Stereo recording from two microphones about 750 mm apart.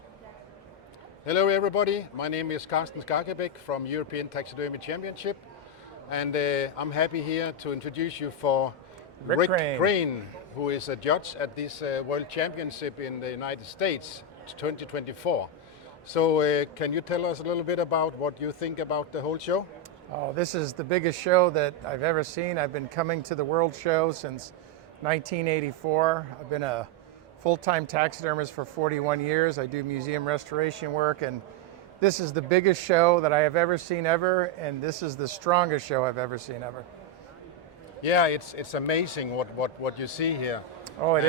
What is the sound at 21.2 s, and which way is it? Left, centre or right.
Speech, right.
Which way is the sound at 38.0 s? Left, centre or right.
Left.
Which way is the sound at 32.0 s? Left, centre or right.
Right.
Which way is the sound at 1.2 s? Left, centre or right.
Left.